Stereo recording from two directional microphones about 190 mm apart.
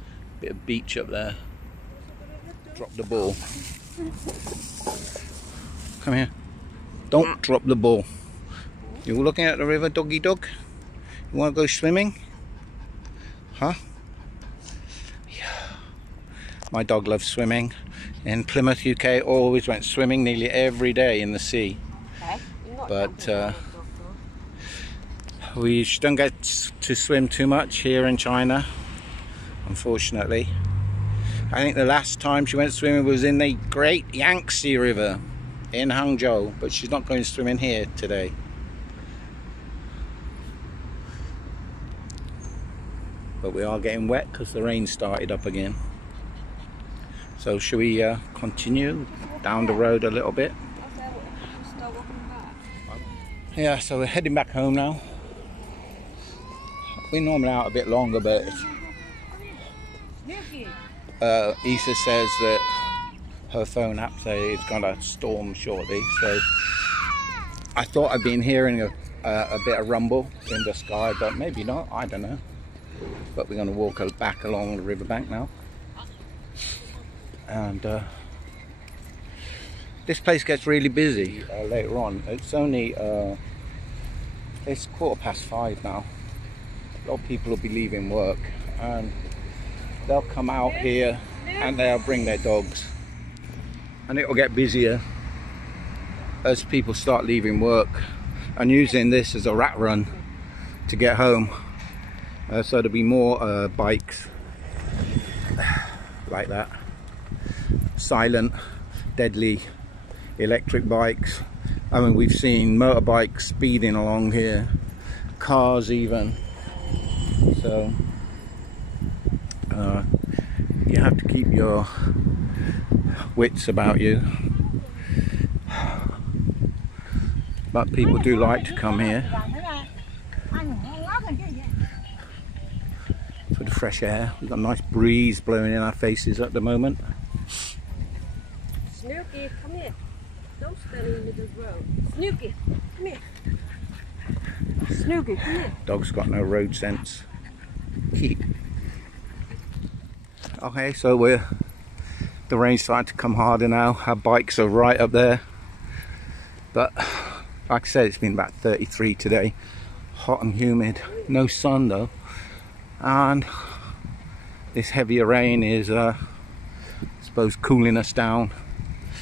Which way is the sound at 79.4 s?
5° left (ahead or behind).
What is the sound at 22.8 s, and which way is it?
Speech, centre (ahead or behind).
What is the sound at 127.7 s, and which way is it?
Speech, 5° right (ahead or behind).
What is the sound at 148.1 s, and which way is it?
Vehicle, 10° right (ahead or behind).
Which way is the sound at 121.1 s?
15° right (ahead or behind).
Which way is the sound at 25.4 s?
5° right (ahead or behind).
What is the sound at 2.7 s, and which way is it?
Speech, 10° right (ahead or behind).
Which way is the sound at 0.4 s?
Centre (ahead or behind).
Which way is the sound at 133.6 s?
20° right (ahead or behind).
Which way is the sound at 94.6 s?
20° right (ahead or behind).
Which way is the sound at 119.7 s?
10° left (ahead or behind).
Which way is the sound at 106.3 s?
15° left (ahead or behind).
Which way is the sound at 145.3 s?
15° right (ahead or behind).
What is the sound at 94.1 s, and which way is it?
Speech, 5° right (ahead or behind).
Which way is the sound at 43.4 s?
Centre (ahead or behind).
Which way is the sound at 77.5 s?
5° left (ahead or behind).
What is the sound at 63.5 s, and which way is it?
Speech, centre (ahead or behind).